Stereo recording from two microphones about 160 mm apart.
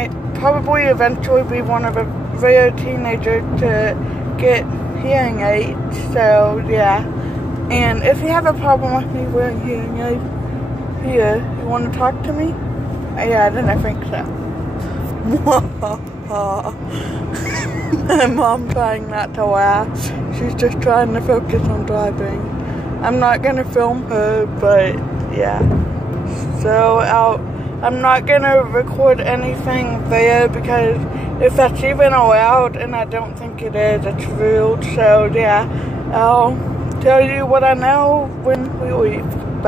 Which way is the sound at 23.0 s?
5° left (ahead or behind).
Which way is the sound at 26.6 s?
Centre (ahead or behind).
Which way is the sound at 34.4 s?
5° left (ahead or behind).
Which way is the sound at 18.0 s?
Centre (ahead or behind).